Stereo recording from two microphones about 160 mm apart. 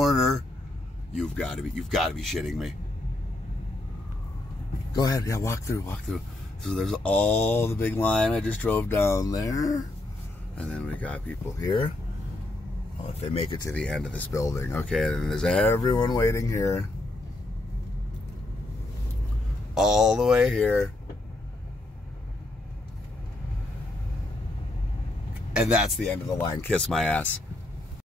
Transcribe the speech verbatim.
corner. You've got to be, you've got to be shitting me. Go ahead, yeah, walk through, walk through. So there's all the big line I just drove down there. And then we got people here. Oh, if they make it to the end of this building. Okay, and then there's everyone waiting here. All the way here. And that's the end of the line. Kiss my ass.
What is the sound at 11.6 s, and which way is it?
Speech, 30° left (ahead or behind).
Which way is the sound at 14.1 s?
15° left (ahead or behind).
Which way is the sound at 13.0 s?
40° left (ahead or behind).